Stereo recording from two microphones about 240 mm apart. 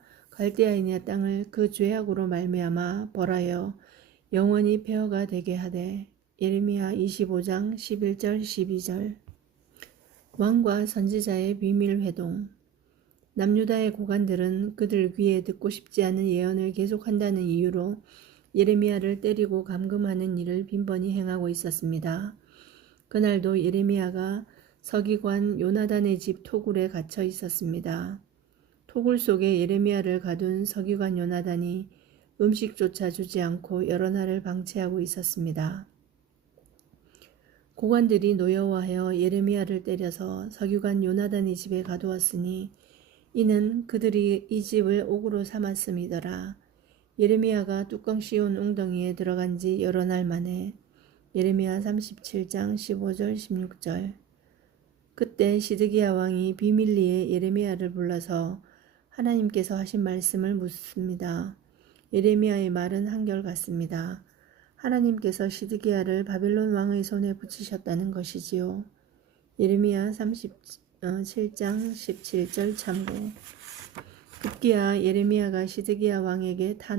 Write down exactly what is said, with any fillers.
갈대아인의 땅을 그 죄악으로 말미암아 벌하여 영원히 폐허가 되게 하되. 예레미야 이십오 장 십일 절 십이 절. 왕과 선지자의 비밀 회동. 남유다의 고관들은 그들 귀에 듣고 싶지 않은 예언을 계속한다는 이유로 예레미야를 때리고 감금하는 일을 빈번히 행하고 있었습니다. 그날도 예레미야가 서기관 요나단의 집 토굴에 갇혀 있었습니다. 토굴 속에 예레미야를 가둔 서기관 요나단이 음식조차 주지 않고 여러 날을 방치하고 있었습니다. 고관들이 노여워하여 예레미야를 때려서 서기관 요나단의 집에 가두었으니 이는 그들이 이 집을 옥으로 삼았음이더라. 예레미야가 뚜껑 씌운 웅덩이에 들어간 지 여러 날 만에. 예레미야 삼십칠 장 십오 절 십육 절. 그때 시드기야 왕이 비밀리에 예레미야를 불러서 하나님께서 하신 말씀을 묻습니다. 예레미야의 말은 한결같습니다. 하나님께서 시드기야를 바벨론 왕의 손에 붙이셨다는 것이지요. 예레미야 삼십칠 장 십칠 절 참고. 급기야 예레미야가 시드기야 왕에게 탄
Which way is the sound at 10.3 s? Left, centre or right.
Right.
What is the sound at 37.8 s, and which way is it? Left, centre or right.
Speech, right.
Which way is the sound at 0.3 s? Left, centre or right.
Right.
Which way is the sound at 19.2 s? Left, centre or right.
Right.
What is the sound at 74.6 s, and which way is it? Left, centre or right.
A woman's voice, right.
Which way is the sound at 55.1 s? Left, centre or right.
Right.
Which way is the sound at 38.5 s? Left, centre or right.
Right.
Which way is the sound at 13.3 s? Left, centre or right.
Right.